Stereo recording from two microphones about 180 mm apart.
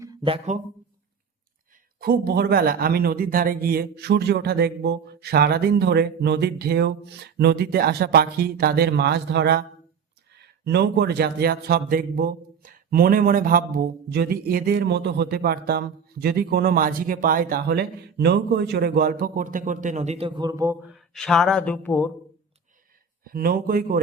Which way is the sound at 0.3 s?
40° right (ahead or behind).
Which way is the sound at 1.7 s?
55° right (ahead or behind).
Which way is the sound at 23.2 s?
55° right (ahead or behind).